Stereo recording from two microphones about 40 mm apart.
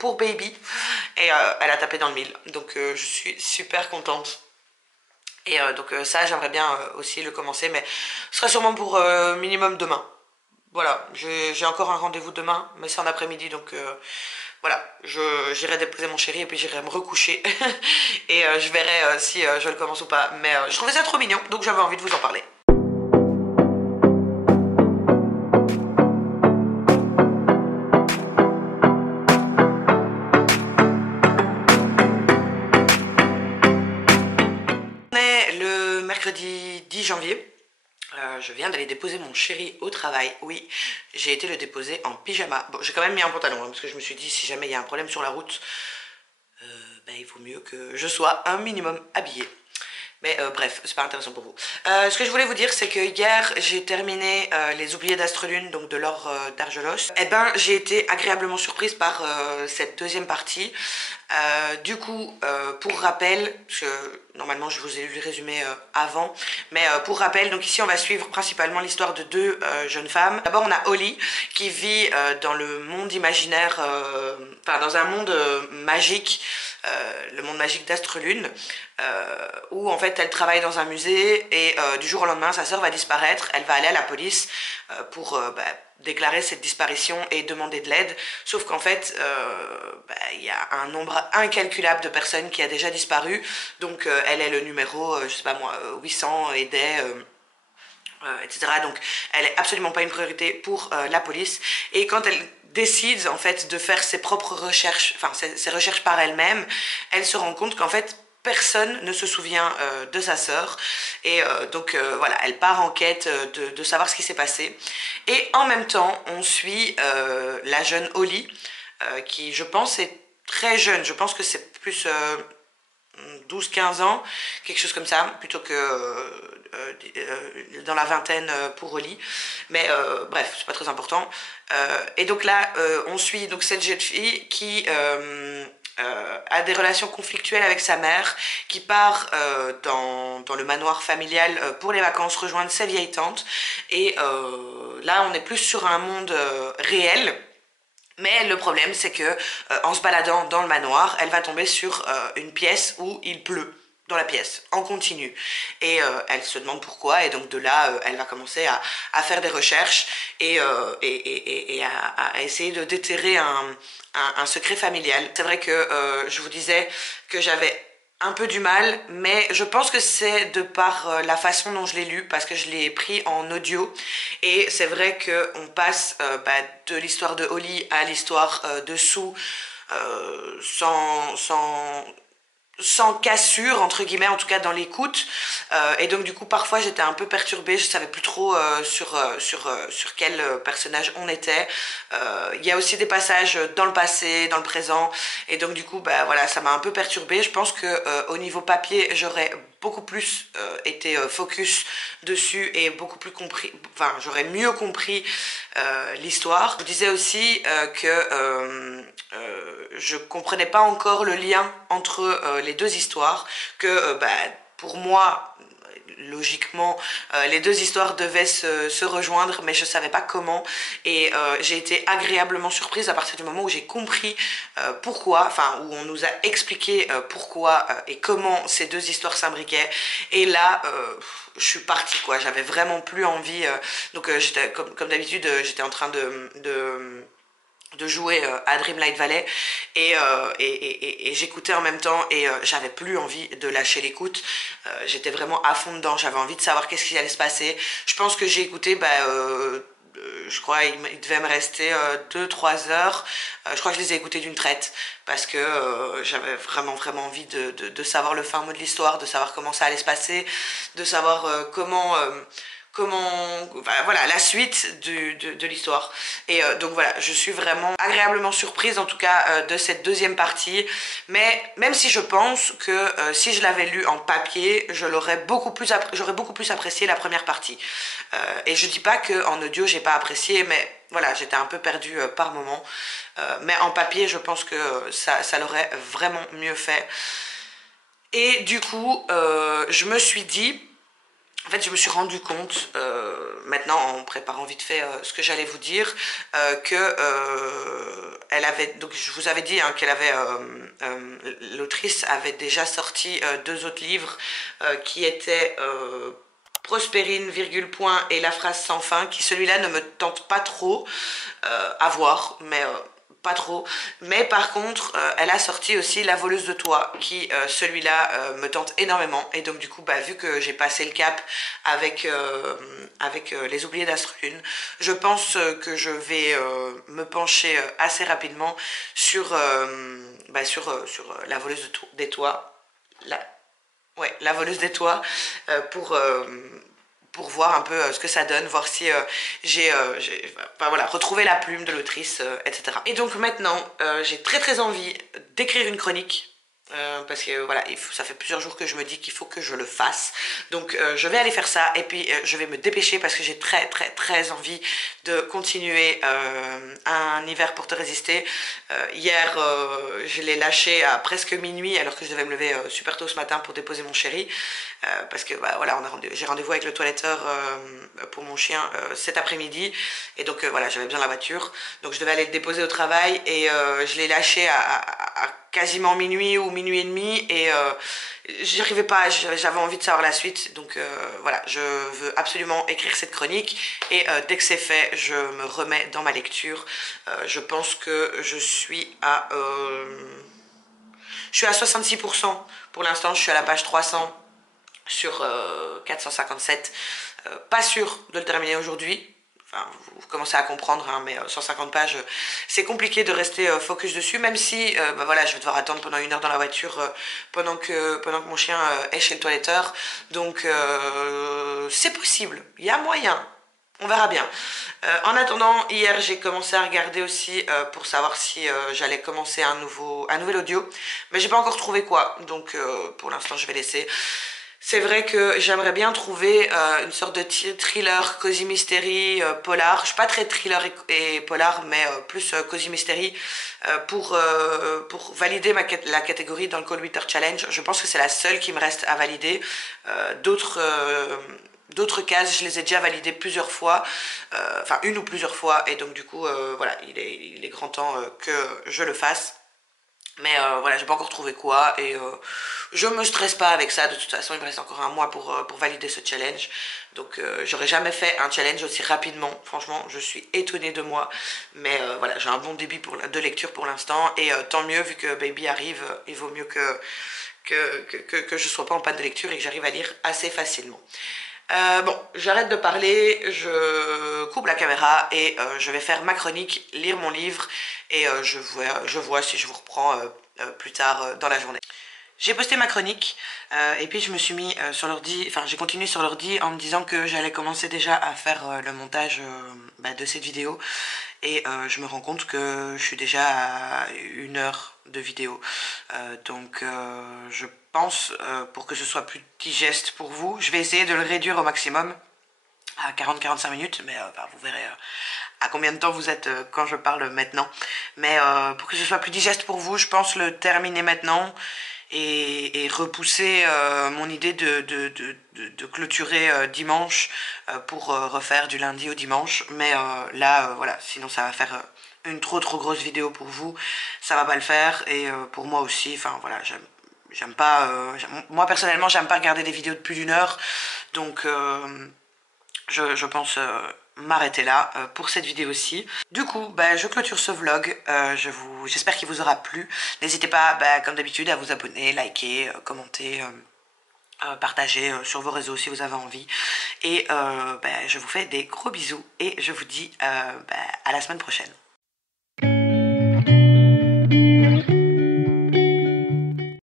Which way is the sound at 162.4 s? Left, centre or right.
Centre.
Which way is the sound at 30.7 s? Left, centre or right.
Right.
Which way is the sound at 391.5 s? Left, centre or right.
Centre.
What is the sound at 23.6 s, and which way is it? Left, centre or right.
Music, centre.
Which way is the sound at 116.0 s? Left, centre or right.
Centre.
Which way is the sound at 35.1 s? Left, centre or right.
Centre.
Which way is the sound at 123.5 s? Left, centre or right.
Centre.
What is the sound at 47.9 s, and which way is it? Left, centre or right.
Speech, centre.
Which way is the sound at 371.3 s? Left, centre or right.
Centre.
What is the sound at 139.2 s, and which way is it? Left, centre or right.
Speech, centre.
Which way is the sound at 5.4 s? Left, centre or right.
Centre.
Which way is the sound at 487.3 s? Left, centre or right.
Centre.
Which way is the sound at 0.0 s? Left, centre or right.
Centre.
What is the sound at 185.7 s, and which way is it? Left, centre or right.
Speech, centre.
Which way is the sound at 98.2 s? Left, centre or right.
Centre.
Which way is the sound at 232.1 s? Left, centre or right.
Centre.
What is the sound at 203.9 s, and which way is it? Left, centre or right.
Speech, centre.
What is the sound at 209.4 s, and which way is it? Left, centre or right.
Speech, centre.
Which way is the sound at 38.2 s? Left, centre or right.
Centre.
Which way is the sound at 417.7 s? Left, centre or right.
Centre.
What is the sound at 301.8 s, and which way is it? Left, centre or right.
Speech, centre.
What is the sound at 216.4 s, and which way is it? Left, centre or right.
Speech, centre.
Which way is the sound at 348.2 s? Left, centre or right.
Centre.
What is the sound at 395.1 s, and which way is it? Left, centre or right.
Speech, centre.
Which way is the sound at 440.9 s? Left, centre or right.
Centre.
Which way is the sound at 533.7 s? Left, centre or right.
Centre.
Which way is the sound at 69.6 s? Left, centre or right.
Centre.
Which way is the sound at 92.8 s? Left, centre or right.
Centre.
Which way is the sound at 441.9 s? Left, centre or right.
Centre.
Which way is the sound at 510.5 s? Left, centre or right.
Centre.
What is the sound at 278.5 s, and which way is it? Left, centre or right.
Speech, centre.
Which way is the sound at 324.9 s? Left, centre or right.
Centre.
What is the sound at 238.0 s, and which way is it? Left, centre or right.
Speech, centre.